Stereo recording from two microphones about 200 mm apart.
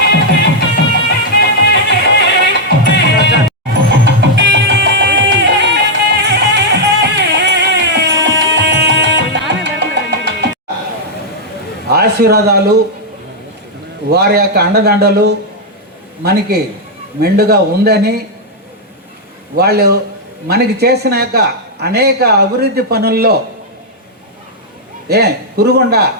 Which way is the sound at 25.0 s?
55° right (ahead or behind).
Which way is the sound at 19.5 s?
50° right (ahead or behind).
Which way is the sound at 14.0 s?
50° right (ahead or behind).